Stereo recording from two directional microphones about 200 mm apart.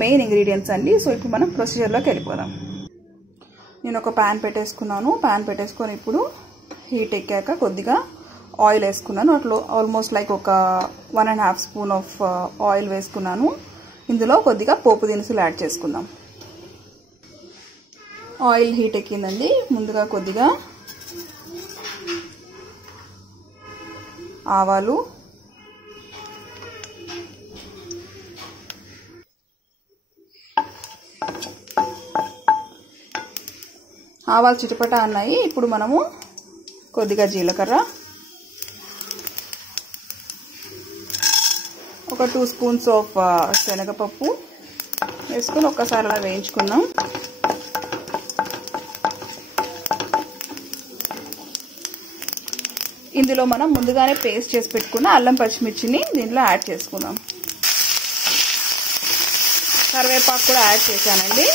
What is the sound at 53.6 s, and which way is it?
Speech, 10° right (ahead or behind).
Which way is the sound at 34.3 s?
15° right (ahead or behind).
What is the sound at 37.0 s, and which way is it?
Speech, 5° right (ahead or behind).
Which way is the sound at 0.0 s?
10° right (ahead or behind).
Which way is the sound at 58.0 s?
Centre (ahead or behind).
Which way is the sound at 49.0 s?
10° left (ahead or behind).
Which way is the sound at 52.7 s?
5° right (ahead or behind).